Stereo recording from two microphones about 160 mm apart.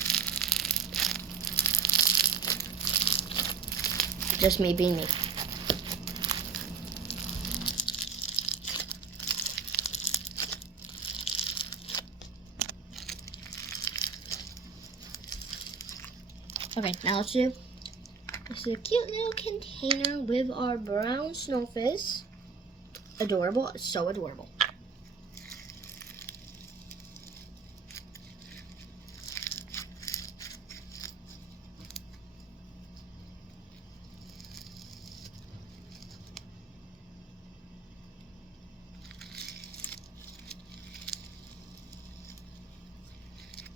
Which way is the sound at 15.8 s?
20° left (ahead or behind).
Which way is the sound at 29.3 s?
15° left (ahead or behind).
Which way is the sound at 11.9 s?
40° left (ahead or behind).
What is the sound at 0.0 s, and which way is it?
Crushing, 5° left (ahead or behind).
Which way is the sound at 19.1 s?
40° left (ahead or behind).